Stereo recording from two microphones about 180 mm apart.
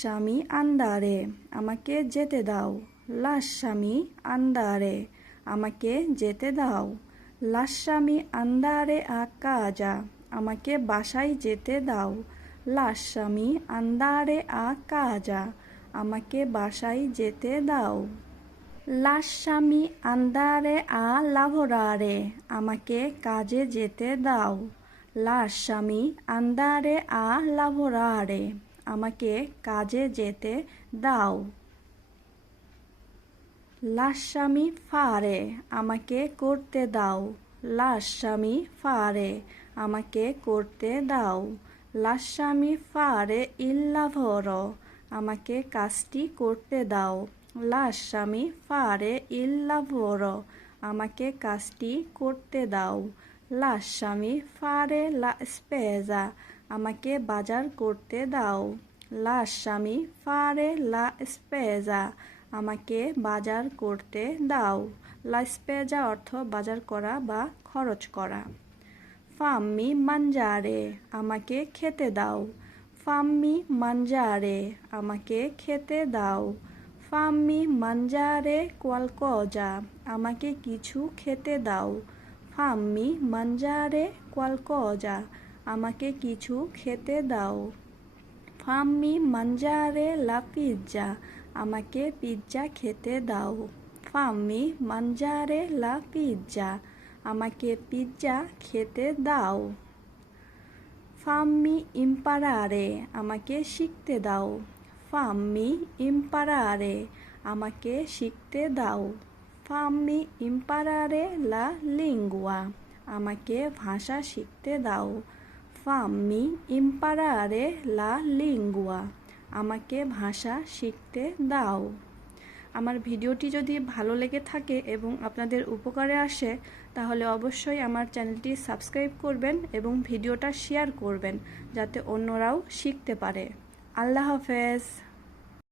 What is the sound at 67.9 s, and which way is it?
A woman's voice, 15° right (ahead or behind).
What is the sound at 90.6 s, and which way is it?
A woman's voice, 15° right (ahead or behind).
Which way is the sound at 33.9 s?
20° right (ahead or behind).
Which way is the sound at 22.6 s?
15° right (ahead or behind).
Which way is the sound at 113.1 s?
15° right (ahead or behind).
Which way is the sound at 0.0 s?
15° right (ahead or behind).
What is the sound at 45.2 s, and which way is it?
A woman's voice, 15° right (ahead or behind).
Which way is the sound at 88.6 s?
10° right (ahead or behind).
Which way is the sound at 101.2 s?
15° right (ahead or behind).